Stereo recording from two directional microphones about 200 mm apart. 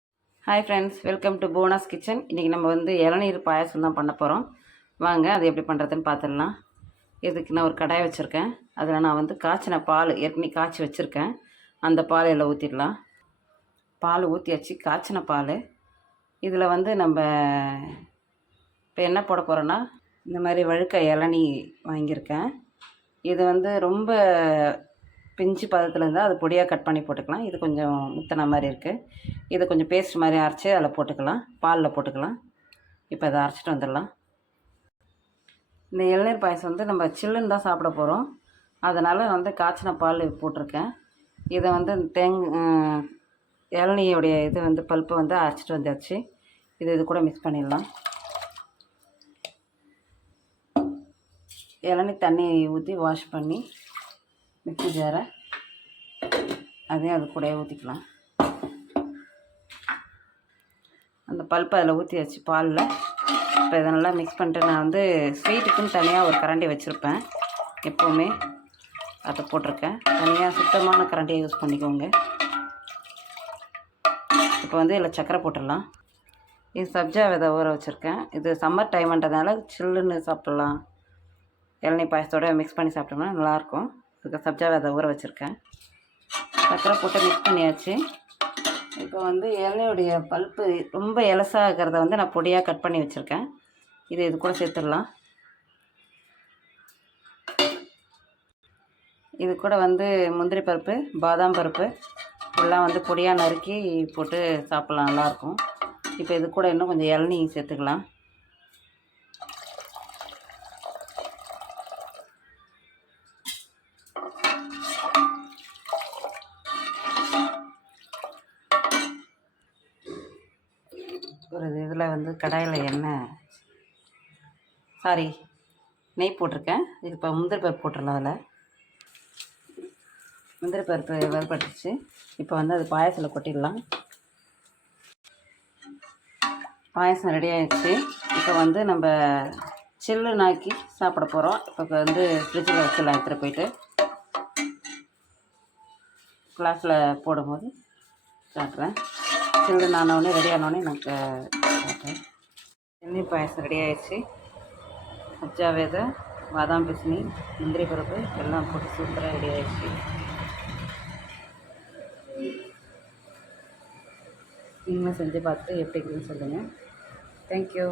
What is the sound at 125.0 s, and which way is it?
A woman's voice, centre (ahead or behind).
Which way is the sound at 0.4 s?
10° right (ahead or behind).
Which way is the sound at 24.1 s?
Centre (ahead or behind).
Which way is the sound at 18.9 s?
10° right (ahead or behind).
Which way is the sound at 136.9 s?
Centre (ahead or behind).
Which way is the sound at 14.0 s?
15° right (ahead or behind).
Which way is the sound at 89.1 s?
15° right (ahead or behind).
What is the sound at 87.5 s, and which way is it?
Speech, 5° right (ahead or behind).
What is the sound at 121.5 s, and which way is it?
Speech, 5° right (ahead or behind).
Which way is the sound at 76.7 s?
Centre (ahead or behind).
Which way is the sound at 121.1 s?
5° left (ahead or behind).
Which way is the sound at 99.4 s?
5° right (ahead or behind).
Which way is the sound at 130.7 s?
Centre (ahead or behind).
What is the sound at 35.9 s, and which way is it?
Speech, 10° right (ahead or behind).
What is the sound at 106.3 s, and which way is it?
Speech, 5° right (ahead or behind).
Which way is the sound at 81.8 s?
10° left (ahead or behind).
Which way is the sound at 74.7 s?
10° right (ahead or behind).